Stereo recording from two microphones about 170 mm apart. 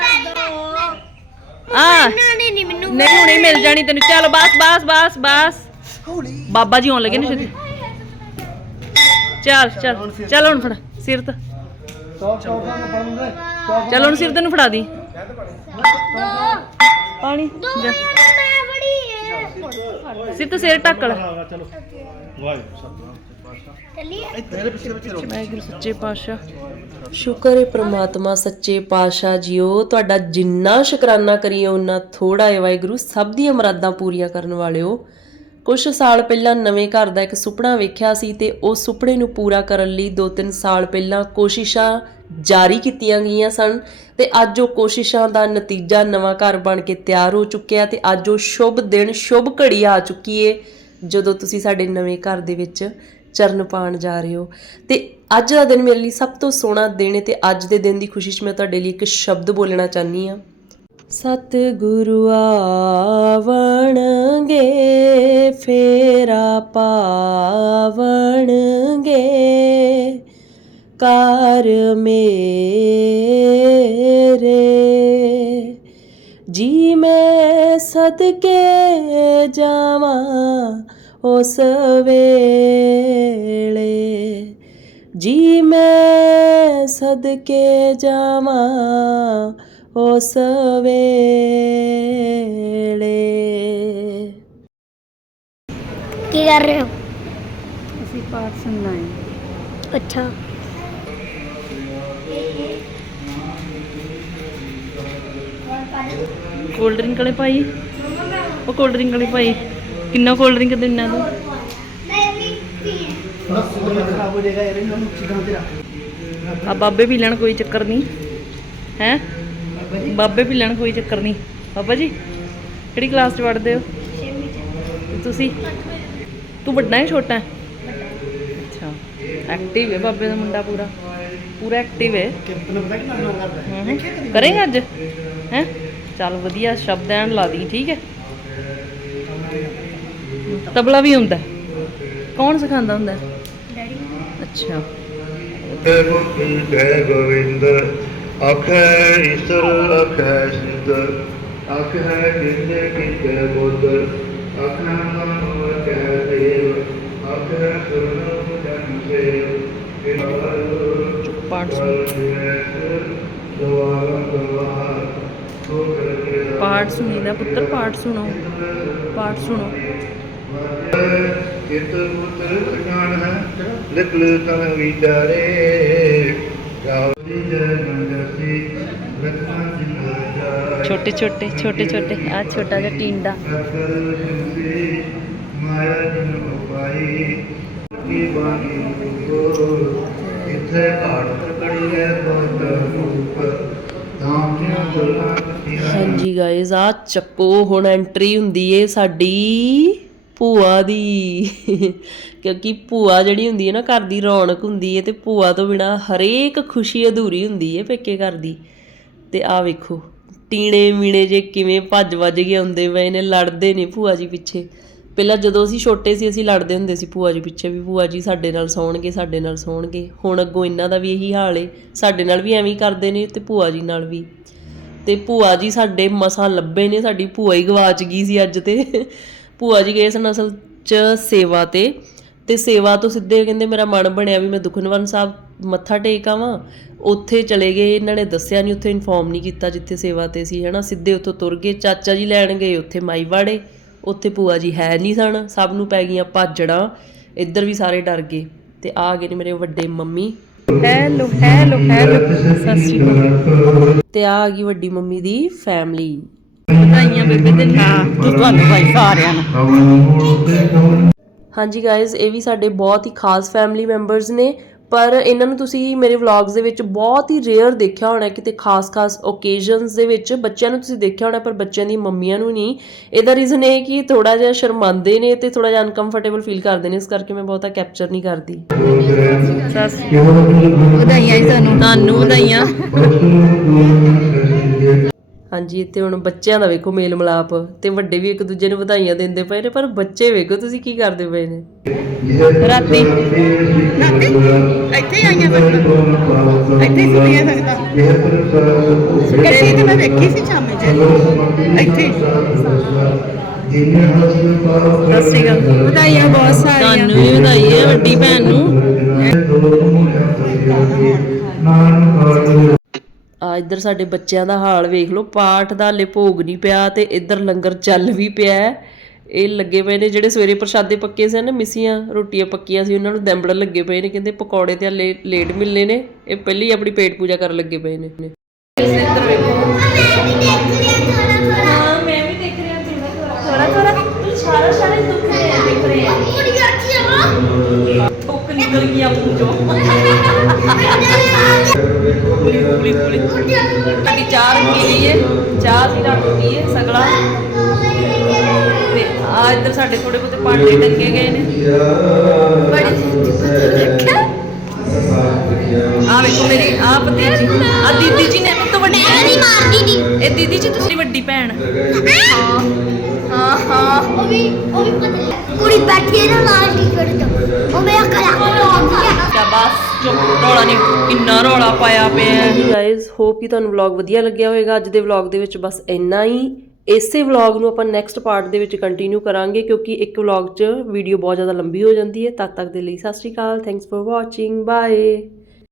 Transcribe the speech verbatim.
ਆ ਨਹੀਂ ਹੁਣੇ ਮਿਲ ਜਾਣੀ ਤੈਨੂੰ। ਚਲ ਬਸ ਬਸ ਬਸ ਬਸ ਬਾਬਾ ਜੀ ਆਉਣ ਲੱਗੇ ਨੇ ਛੇਤੀ। ਚੱਲ ਚੱਲ ਚੱਲ ਹੁਣ ਫੜਾ ਸਿਰ ਤੇ। ਚੱਲ ਹੁਣ ਸਿਰ ਤੈਨੂੰ ਫੜਾ ਦੀ ਪਾਣੀ। ਸਿਰ ਤੇ ਸਿਰ ਢੱਕ ਲੈ। ਵਾਹਿਗੁਰੂ ਸੱਚੇ ਪਾਤਸ਼ਾਹ। ਸ਼ੁਕਰ ਹੈ ਪ੍ਰਮਾਤਮਾ ਸੱਚੇ ਪਾਤਸ਼ਾਹ ਜੀਓ, ਤੁਹਾਡਾ ਜਿੰਨਾ ਸ਼ੁਕਰਾਨਾ ਕਰੀਏ ਉਨਾ ਥੋੜਾ ਹੈ। ਵਾਹਿਗੁਰੂ ਸਭ ਦੀਆਂ ਮੁਰਾਦਾਂ ਪੂਰੀਆਂ ਕਰਨ ਵਾਲਿਓ। ਕੁਛ ਸਾਲ ਪਹਿਲਾਂ ਨਵੇਂ ਘਰ ਦਾ ਇੱਕ ਸੁਪਨਾ ਵੇਖਿਆ ਸੀ ਤੇ ਉਸ ਸੁਪਨੇ ਨੂੰ ਪੂਰਾ ਕਰਨ ਲਈ ਦੋ ਤਿੰਨ ਸਾਲ ਪਹਿਲਾਂ ਕੋਸ਼ਿਸ਼ਾਂ ਜਾਰੀ ਕੀਤੀਆਂ ਗਈਆਂ ਸਨ ਤੇ ਅੱਜ ਉਹ ਕੋਸ਼ਿਸ਼ਾਂ ਦਾ ਨਤੀਜਾ ਨਵਾਂ ਘਰ ਬਣ ਕੇ ਤਿਆਰ ਹੋ ਚੁੱਕਿਆ ਤੇ ਅੱਜ ਉਹ ਸ਼ੁਭ ਦਿਨ ਸ਼ੁਭ ਘੜੀ ਆ ਚੁੱਕੀ ਏ ਜਦੋਂ ਤੁਸੀਂ ਸਾਡੇ ਨਵੇਂ ਘਰ ਦੇ ਵਿੱਚ ਚਰਨ ਪਾਉਣ ਜਾ ਰਹੇ ਹੋ। ਤੇ ਅੱਜ ਦਾ ਦਿਨ ਮੇਰੇ ਲਈ ਸਭ ਤੋਂ ਸੋਹਣਾ ਦਿਨ ਹੈ ਤੇ ਅੱਜ ਦੇ ਦਿਨ ਦੀ ਖੁਸ਼ੀ 'ਚ ਮੈਂ ਤੁਹਾਡੇ ਲਈ ਇੱਕ ਸ਼ਬਦ ਬੋਲਣਾ ਚਾਹੁੰਦੀ ਹਾਂ। ਸਤਿਗੁਰੂ ਆਵਣਗੇ ਫੇਰਾ ਪਾਵਣਗੇ, ਕਰ ਮੇਰੇ ਜੀ ਮੈਂ ਸਦਕੇ ਜਾਵਾਂ ਉਸ ਵੇਲੇ, ਜੀ ਮੈਂ ਸਦਕੇ ਜਾਵਾਂ ਉਸ ਵੇਲੇ। ਕੀ ਕਰ ਰਹੇ ਹੋ? ਅਸੀਂ ਪਾਠ ਸੁਣਨਾ ਹੈ। ਅੱਛਾ ਕੋਲਡ ਡਰਿੰਕ ਵਾਲੇ ਭਾਈ, ਉਹ ਕੋਲਡ ਡਰਿੰਕ ਵਾਲੇ ਭਾਈ ਕਿੰਨਾ ਕੋਲਡ ਡਰਿੰਕ ਦੇਣਾ ਤੂੰ? ਆ ਬਾਬੇ ਪੀ ਲੈਣ ਕੋਈ ਚੱਕਰ ਨਹੀਂ ਹੈ, ਬਾਬੇ ਪੀ ਲੈਣ ਕੋਈ ਚੱਕਰ ਨਹੀਂ। ਬਾਬਾ ਜੀ ਕਿਹੜੀ ਕਲਾਸ 'ਚ ਪੜ੍ਹਦੇ ਹੋ ਤੁਸੀਂ? ਤੂੰ ਵੱਡਾ ਹੈ ਛੋਟਾ ਹੈ? ਅੱਛਾ ਐਕਟਿਵ ਹੈ ਬਾਬੇ ਦਾ ਮੁੰਡਾ, ਪੂਰਾ ਪੂਰਾ ਐਕਟਿਵ ਹੈ। ਕਰੇਗਾ ਅੱਜ ਹੈ? ਚੱਲ ਵਧੀਆ ਸ਼ਬਦ ਐਨ ਲਾ ਦੀ ਠੀਕ ਹੈ। ਤਬਲਾ ਵੀ ਹੁੰਦਾ? ਕੌਣ ਸਿਖਾਉਂਦਾ ਹੁੰਦਾ? ਡੈਡੀ। ਅੱਛਾ ਜੈ ਗੋਬਿੰਦ ਆਖੈ ਈਸ਼ਰ ਆਖੈ ਸਿੱਧ ਆਖੈ ਜਿੰਦੇ ਕੀਤੇ ਬੁੱਧ ਆਖੈ ਨਾਮ ਕੈ ਦੇਵ ਆਖੈ ਸੁਰਨਮ ਜਨ ਸੇਵ ਪਾਠ ਪਾਠ ਸੁਣੀਦਾ ਪੁੱਤਰ, ਪਾਠ ਸੁਣੋ ਪਾਠ ਸੁਣੋ। ਚਿਤ ਪੁੱਤਰ ਸਖਾਨ ਹੈ ਲਿਖਲ ਤਨ ਵਿਚਾਰੇ ਛੋਟੇ ਛੋਟੇ ਛੋਟੇ ਛੋਟੇ ਆ ਛੋਟਾ ਜਿਹਾ ਟੀਂਡਾ। ਹਾਂਜੀ ਗਾਇਜ਼ ਆ ਚੱਕੋ ਹੁਣ ਐਂਟਰੀ ਹੁੰਦੀ ਏ ਸਾਡੀ ਭੂਆ ਦੀ, ਕਿਉਂਕਿ ਭੂਆ ਜਿਹੜੀ ਹੁੰਦੀ ਹੈ ਨਾ ਘਰ ਦੀ ਰੌਣਕ ਹੁੰਦੀ ਹੈ ਤੇ ਭੂਆ ਤੋਂ ਬਿਨਾਂ ਹਰੇਕ ਖੁਸ਼ੀ ਅਧੂਰੀ ਹੁੰਦੀ ਹੈ ਪੇਕੇ ਘਰ ਦੀ। ਤੇ ਆ ਵੇਖੋ ਟੀਣੇ ਮੀਣੇ ਜੇ ਕਿਵੇਂ ਭੱਜ ਵੱਜ ਕੇ ਆਉਂਦੇ ਪਏ ਨੇ, ਲੜਦੇ ਨੇ ਭੂਆ ਜੀ ਪਿੱਛੇ। ਪਹਿਲਾਂ ਜਦੋਂ ਅਸੀਂ ਛੋਟੇ ਸੀ ਅਸੀਂ ਲੜਦੇ ਹੁੰਦੇ ਸੀ ਭੂਆ ਜੀ ਪਿੱਛੇ ਵੀ ਭੂਆ ਜੀ ਸਾਡੇ ਨਾਲ ਸੌਣਗੇ ਸਾਡੇ ਨਾਲ ਸੌਣਗੇ। ਹੁਣ ਅੱਗੋਂ ਇਹਨਾਂ ਦਾ ਵੀ ਇਹੀ ਹਾਲ ਏ, ਸਾਡੇ ਨਾਲ ਵੀ ਐਵੇਂ ਕਰਦੇ ਨੇ ਅਤੇ ਭੂਆ ਜੀ ਨਾਲ ਵੀ। ਅਤੇ ਭੂਆ ਜੀ ਸਾਡੇ ਮਸਾਂ ਲੱਭੇ ਨੇ, ਸਾਡੀ ਭੂਆ ਹੀ ਗਵਾਚ ਗਈ ਸੀ ਅੱਜ। ਤੇ ਭੂਆ ਜੀ ਗਏ ਸਨ ਅਸਲ 'ਚ ਸੇਵਾ 'ਤੇ ਅਤੇ ਸੇਵਾ ਤੋਂ ਸਿੱਧੇ ਕਹਿੰਦੇ ਮੇਰਾ ਮਨ ਬਣਿਆ ਵੀ ਮੈਂ ਦੁਖਨਿਵਾਰਨ ਸਾਹਿਬ ਮੱਥਾ ਟੇਕ ਆਵਾਂ। ਉੱਥੇ ਚਲੇ ਗਏ, ਇਹਨਾਂ ਨੇ ਦੱਸਿਆ ਨਹੀਂ, ਉੱਥੇ ਇਨਫੋਰਮ ਨਹੀਂ ਕੀਤਾ ਜਿੱਥੇ ਸੇਵਾ 'ਤੇ ਸੀ, ਹੈ ਨਾ। ਸਿੱਧੇ ਉੱਥੋਂ ਤੁਰ ਗਏ, ਚਾਚਾ ਜੀ ਲੈਣ ਗਏ ਉੱਥੇ ਮਾਈਵਾੜੇ, ਉੱਥੇ ਭੂਆ ਜੀ ਹੈ ਨਹੀਂ ਸਨ। ਸਭ ਨੂੰ ਪੈ ਗਈਆਂ ਭਾਜੜਾਂ, ਇੱਧਰ ਵੀ ਸਾਰੇ ਡਰ ਗਏ। ਅਤੇ ਆ ਗਏ ਨੇ ਮੇਰੇ ਵੱਡੇ ਮੰਮੀ। ਹੈਲੋ ਹੈਲੋ ਹੈਲੋ ਸਤਿ ਸ਼੍ਰੀ ਅਕਾਲ। ਅਤੇ ਆ ਗਈ ਵੱਡੀ ਮੰਮੀ ਦੀ ਫੈਮਿਲੀ। ਵਧਾਈਆਂ ਬੇਬੇ ਤੇ ਤੁਹਾਨੂੰ ਭਾਈ ਸਾਰਿਆਂ ਨੂੰ। ਹਾਂਜੀ ਗਾਇਜ਼, ਇਹ ਵੀ ਸਾਡੇ ਬਹੁਤ ਹੀ ਖਾਸ ਫੈਮਿਲੀ ਮੈਂਬਰਸ ਨੇ, ਪਰ ਇਹਨਾਂ ਨੂੰ ਤੁਸੀਂ ਮੇਰੇ ਵਲੌਗਸ ਦੇ ਵਿੱਚ ਬਹੁਤ ਹੀ ਰੇਅਰ ਦੇਖਿਆ ਹੋਣਾ, ਕਿਤੇ ਖਾਸ ਖਾਸ ਓਕੇਜ਼ਨਸ ਦੇ ਵਿੱਚ ਬੱਚਿਆਂ ਨੂੰ ਤੁਸੀਂ ਦੇਖਿਆ ਹੋਣਾ, ਪਰ ਬੱਚਿਆਂ ਦੀ ਮੰਮੀਆਂ ਨੂੰ ਨਹੀਂ। ਇਹਦਾ ਰੀਜ਼ਨ ਇਹ ਕਿ ਥੋੜ੍ਹਾ ਜਿਹਾ ਸ਼ਰਮਾਉਂਦੇ ਨੇ ਅਤੇ ਥੋੜ੍ਹਾ ਜਿਹਾ ਅਨਕੰਫਰਟੇਬਲ ਫੀਲ ਕਰਦੇ ਨੇ, ਇਸ ਕਰਕੇ ਮੈਂ ਬਹੁਤਾ ਕੈਪਚਰ ਨਹੀਂ ਕਰਦੀ। ਵਧਾਈਆਂ ਤੁਹਾਨੂੰ ਤੁਹਾਨੂੰ ਵਧਾਈਆਂ। ਹਾਂਜੀ, ਇੱਥੇ ਹੁਣ ਬੱਚਿਆਂ ਦਾ ਵੇਖੋ ਮੇਲ ਮਿਲਾਪ, ਅਤੇ ਵੱਡੇ ਵੀ ਇੱਕ ਦੂਜੇ ਨੂੰ ਵਧਾਈਆਂ ਦਿੰਦੇ ਪਏ ਨੇ, ਪਰ ਬੱਚੇ ਵੇਖੋ ਤੁਸੀਂ ਕੀ ਕਰਦੇ ਪਏ ਨੇ। ਰਾਤੀ ਇੱਥੇ ਆਈਆਂ ਸੰਗਤਾਂ, ਇੱਥੇ ਸੁਣੀਆਂ ਸੰਗਤਾਂ, ਗੱਡੀ ਤੇ ਮੈਂ ਵੇਖੀ ਸੀ ਸ਼ਾਮੇ ਜੇ ਇੱਥੇ। ਸਤਿ ਸ਼੍ਰੀ ਅਕਾਲ, ਵਧਾਈਆਂ ਬਹੁਤ ਸਾਰੀਆਂ। ਤੁਹਾਨੂੰ ਵੀ ਵਧਾਈਆਂ ਵੱਡੀ ਭੈਣ ਨੂੰ। ਆ ਇੱਧਰ ਸਾਡੇ ਬੱਚਿਆਂ ਦਾ ਹਾਲ ਵੇਖ ਲਓ, ਪਾਠ ਦਾ ਹਾਲੇ ਭੋਗ ਨਹੀਂ ਪਿਆ ਅਤੇ ਇੱਧਰ ਲੰਗਰ ਚੱਲ ਵੀ ਪਿਆ। ਇਹ ਲੱਗੇ ਪਏ ਨੇ ਜਿਹੜੇ ਸਵੇਰੇ ਪ੍ਰਸ਼ਾਦੇ ਪੱਕੇ ਸਨ, ਮਿੱਸੀਆਂ ਰੋਟੀਆਂ ਪੱਕੀਆਂ ਸੀ, ਉਹਨਾਂ ਨੂੰ ਦੈਂਬੜਨ ਲੱਗੇ ਪਏ ਨੇ, ਕਹਿੰਦੇ ਪਕੌੜੇ ਤੇ ਹਾਲੇ ਲੇਟ ਮਿਲਨੇ ਨੇ। ਇਹ ਪਹਿਲੀ ਆਪਣੀ ਪੇਟ ਪੂਜਾ ਕਰਨ ਲੱਗੇ ਪਏ ਨੇ। ਇੱਧਰ ਵੇਖੋ, ਹਾਂ ਮੈਂ ਵੀ ਦੇਖ ਰਿਹਾ ਥੋੜਾ ਥੋੜਾ ਸਾਰੇ ਸਾਰੇ ਦੁੱਖ ਰਹੇ ਆ, ਦੇਖ ਰਹੇ ਆ ਥੁੱਕ ਨਿਕਲ ਗਈ ਮੂੰਹ ਚੋਂ। ਸਾਡੀ ਚਾਹ ਰੱਖੀ ਗਈ ਹੈ, ਚਾਹ ਅਸੀਂ ਰੱਖ ਗਈ ਹੈ ਸਗਲਾ। ਤੇ ਆ ਇੱਧਰ ਸਾਡੇ ਥੋੜੇ ਬਹੁਤੇ ਭਾਂਡੇ ਟੰਗੇ ਗਏ ਨੇ। ਆ ਵੇਖੋ ਮੇਰੀ ਆ ਭਤੀਜੀ, ਆ ਦੀਦੀ ਜੀ ਨੇ ਮੇਰੇ ਤੋਂ ਵੱਡੀ। ਇਹ ਦੀਦੀ ਜੀ ਤੁਸੀਂ ਵੱਡੀ ਭੈਣ। ਹਾਂ ਹਾਂ ਹਾਂ ਉਹ ਵੀ ਉਹ ਵੀ ਪੂਰੀ ਬੈਠੀ ਨਾ ਲਾਲ ਟੀ-ਸ਼ਰਟ ਚ, ਉਹ ਮੇਰਾ ਕਲਾ ਸ਼ਾਬਾਸ਼। ਰੌਲਾ ਨਹੀਂ, ਕਿੰਨਾ ਰੌਲਾ ਪਾਇਆ ਪਿਆ। ਗਾਇਜ਼ ਹੋਪ ਕਿ ਤੁਹਾਨੂੰ ਵਲੌਗ ਵਧੀਆ ਲੱਗਿਆ ਹੋਵੇਗਾ। ਅੱਜ ਦੇ ਵਲੌਗ ਦੇ ਵਿੱਚ ਬਸ ਇੰਨਾ ਹੀ। ਇਸੇ ਵਲੌਗ ਨੂੰ ਆਪਾਂ ਨੈਕਸਟ ਪਾਰਟ ਦੇ ਵਿੱਚ ਕੰਟੀਨਿਊ ਕਰਾਂਗੇ, ਕਿਉਂਕਿ ਇੱਕ ਵਲੌਗ 'ਚ ਵੀਡੀਓ ਬਹੁਤ ਜ਼ਿਆਦਾ ਲੰਬੀ ਹੋ ਜਾਂਦੀ ਹੈ। ਤਦ ਤੱਕ ਦੇ ਲਈ ਸਤਿ ਸ਼੍ਰੀ ਅਕਾਲ, ਥੈਂਕਸ ਫॉर ਵਾਚਿੰਗ, ਬਾਏ।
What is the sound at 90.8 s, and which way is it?
Music, 35° right (ahead or behind).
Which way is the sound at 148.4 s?
60° left (ahead or behind).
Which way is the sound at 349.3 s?
15° right (ahead or behind).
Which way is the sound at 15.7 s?
Centre (ahead or behind).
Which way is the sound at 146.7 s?
65° left (ahead or behind).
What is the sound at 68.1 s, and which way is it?
Music, 35° right (ahead or behind).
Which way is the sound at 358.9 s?
30° left (ahead or behind).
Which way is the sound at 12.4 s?
10° right (ahead or behind).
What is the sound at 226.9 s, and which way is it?
A woman's voice, 40° right (ahead or behind).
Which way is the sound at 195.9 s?
40° right (ahead or behind).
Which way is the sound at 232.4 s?
35° right (ahead or behind).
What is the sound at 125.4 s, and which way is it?
A man's voice, 10° left (ahead or behind).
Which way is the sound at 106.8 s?
5° left (ahead or behind).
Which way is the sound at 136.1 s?
10° left (ahead or behind).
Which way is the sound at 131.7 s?
10° left (ahead or behind).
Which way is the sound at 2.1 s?
55° left (ahead or behind).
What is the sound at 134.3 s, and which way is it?
A man's voice, 10° left (ahead or behind).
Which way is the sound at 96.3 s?
5° left (ahead or behind).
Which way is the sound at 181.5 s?
5° left (ahead or behind).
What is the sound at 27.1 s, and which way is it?
A woman's voice, 30° right (ahead or behind).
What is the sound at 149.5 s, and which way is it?
Mantra, 35° left (ahead or behind).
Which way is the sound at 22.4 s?
40° right (ahead or behind).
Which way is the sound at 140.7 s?
5° right (ahead or behind).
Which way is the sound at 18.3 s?
10° left (ahead or behind).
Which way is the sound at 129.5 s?
20° left (ahead or behind).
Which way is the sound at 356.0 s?
20° right (ahead or behind).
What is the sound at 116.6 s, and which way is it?
A man's voice, 10° left (ahead or behind).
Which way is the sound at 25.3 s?
Centre (ahead or behind).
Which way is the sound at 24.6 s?
25° right (ahead or behind).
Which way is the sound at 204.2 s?
30° right (ahead or behind).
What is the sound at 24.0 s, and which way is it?
Speech, 5° right (ahead or behind).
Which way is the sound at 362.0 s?
5° left (ahead or behind).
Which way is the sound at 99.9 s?
40° left (ahead or behind).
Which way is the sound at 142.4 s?
15° left (ahead or behind).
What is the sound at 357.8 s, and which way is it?
Speech, 10° right (ahead or behind).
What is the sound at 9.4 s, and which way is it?
Speech, 5° left (ahead or behind).